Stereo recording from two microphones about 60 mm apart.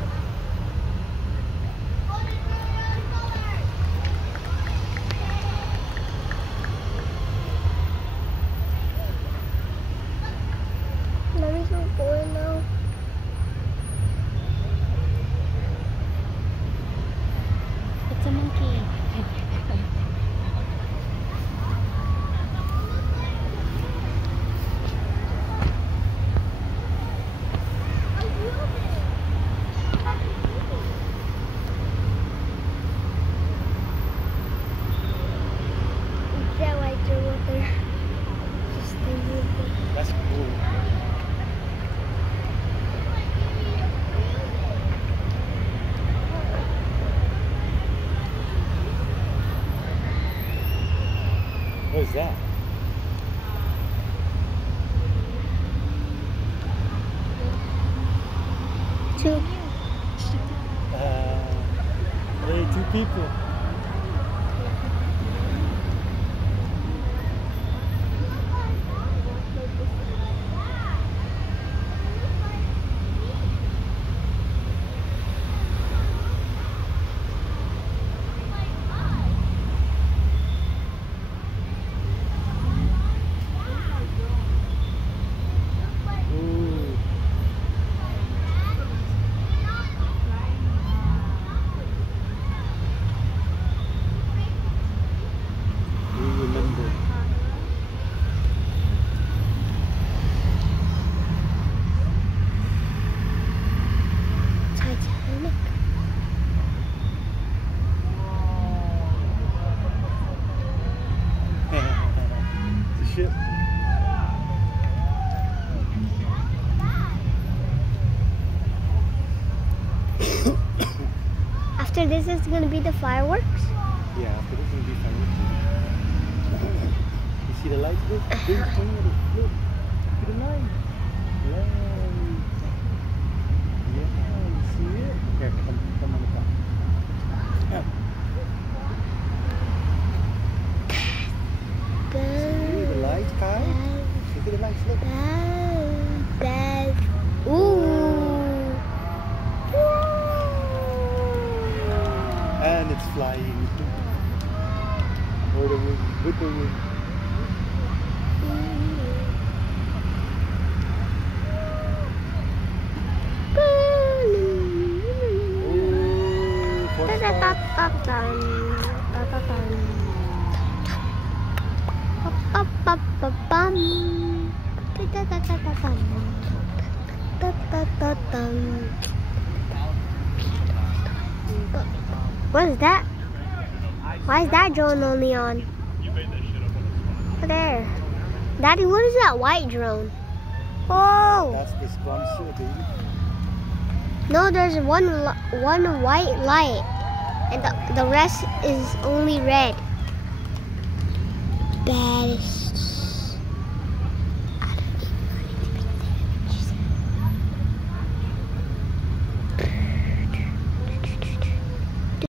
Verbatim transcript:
What is that? Two. Uh, hey, two people. Ship. After this is going to be the fireworks? Yeah, after this is going to be fireworks. You see the lights? Look, look, look, look at the light. Light. Yeah, you see it? Here, come, come on the top. Yeah. Lights, Kai? Look at the lights, look. Bad. Ooh. And it's flying. Or the wind, with the wind. Ooh, four stars. What is that? Why is that drone only on? There. Daddy, what is that white drone? Oh! That's the sponsor, baby. No, there's one one white light. And the, the rest is only red. Baddest.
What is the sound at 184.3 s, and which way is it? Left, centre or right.
A woman's voice, left.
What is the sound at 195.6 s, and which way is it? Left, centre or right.
Speech, right.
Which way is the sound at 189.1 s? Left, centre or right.
Centre.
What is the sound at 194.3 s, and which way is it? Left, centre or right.
Speech, centre.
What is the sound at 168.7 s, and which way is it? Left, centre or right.
Fowl, left.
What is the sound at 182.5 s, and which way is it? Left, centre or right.
A woman's voice, left.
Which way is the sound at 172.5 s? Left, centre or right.
Centre.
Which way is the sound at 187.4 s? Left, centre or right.
Left.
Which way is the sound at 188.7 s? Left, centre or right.
Left.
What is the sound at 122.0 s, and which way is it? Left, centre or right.
Speech, centre.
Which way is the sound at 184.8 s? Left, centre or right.
Left.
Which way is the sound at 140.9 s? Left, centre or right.
Centre.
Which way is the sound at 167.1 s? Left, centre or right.
Left.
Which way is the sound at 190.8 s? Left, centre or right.
Left.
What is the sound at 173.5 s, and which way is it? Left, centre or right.
A child's voice, centre.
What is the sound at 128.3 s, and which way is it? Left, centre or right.
Speech, centre.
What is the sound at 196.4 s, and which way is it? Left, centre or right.
Speech, centre.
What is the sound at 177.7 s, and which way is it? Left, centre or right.
A woman's voice, left.